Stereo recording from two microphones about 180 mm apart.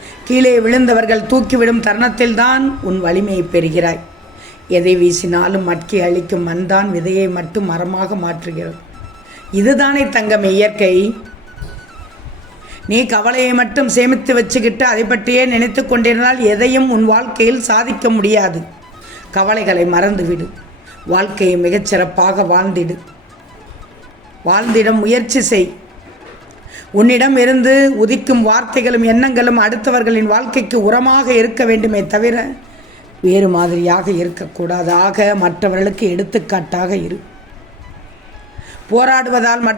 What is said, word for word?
கீழே விழுந்தவர்கள் தூக்கிவிடும் தருணத்தில்தான் உன் வலிமையை பெறுகிறாய். எதை வீசினாலும் மட்கி அழிக்கும் மண்தான் விதையை மட்டும் மரமாக மாற்றுகிறது. இதுதானே தங்கம் இயற்கை. நீ கவலையை மட்டும் சேமித்து வச்சுக்கிட்டு அதை பற்றியே நினைத்து கொண்டிருந்தால் எதையும் உன் வாழ்க்கையில் சாதிக்க முடியாது. கவலைகளை மறந்துவிடு. வாழ்க்கையை மிகச்சிறப்பாக வாழ்ந்திடு. வாழ்ந்திட முயற்சி செய். உன்னிடம் இருந்து உதிக்கும் வார்த்தைகளும் எண்ணங்களும் அடுத்தவர்களின் வாழ்க்கைக்கு உரமாக இருக்க வேண்டுமே தவிர வேறு மாதிரியாக இருக்கக்கூடாது. ஆக மற்றவர்களுக்கு எடுத்துக்காட்டாக இரு. போராடுவதால்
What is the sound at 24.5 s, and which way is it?
A man's voice, 85° right.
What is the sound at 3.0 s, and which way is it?
Speech, 75° right (ahead or behind).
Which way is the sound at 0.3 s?
80° right.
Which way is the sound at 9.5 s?
80° right.